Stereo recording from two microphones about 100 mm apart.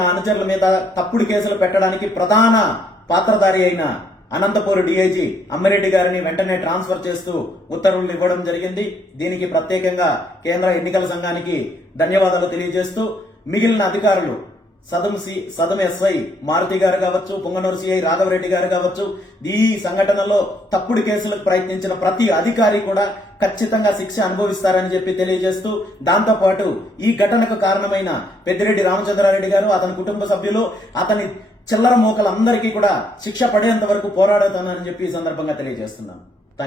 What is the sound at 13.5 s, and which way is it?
A man's voice, 50° left (ahead or behind).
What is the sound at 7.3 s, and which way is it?
A man's voice, 45° left (ahead or behind).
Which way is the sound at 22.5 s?
40° left (ahead or behind).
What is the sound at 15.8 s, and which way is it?
Speech, 30° left (ahead or behind).